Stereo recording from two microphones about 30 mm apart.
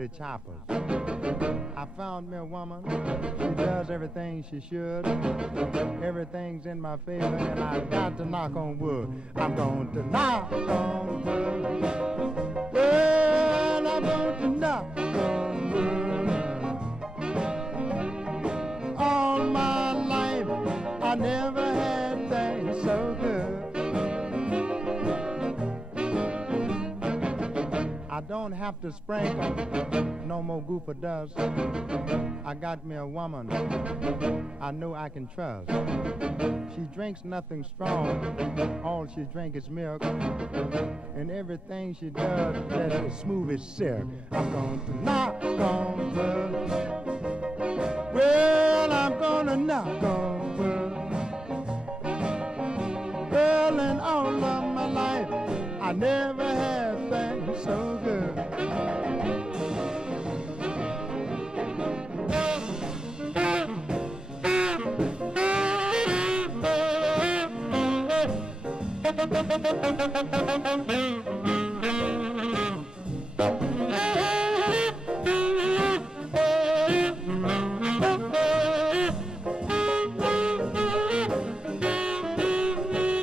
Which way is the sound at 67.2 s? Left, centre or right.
Right.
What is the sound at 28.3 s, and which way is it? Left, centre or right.
Speech, right.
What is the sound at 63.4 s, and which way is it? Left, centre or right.
Music, right.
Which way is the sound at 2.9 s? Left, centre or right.
Right.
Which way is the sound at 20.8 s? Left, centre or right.
Right.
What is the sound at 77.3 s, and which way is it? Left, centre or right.
Brass instrument, right.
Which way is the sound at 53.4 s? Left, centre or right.
Right.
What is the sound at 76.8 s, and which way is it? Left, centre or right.
Music, right.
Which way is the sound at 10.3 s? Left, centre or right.
Right.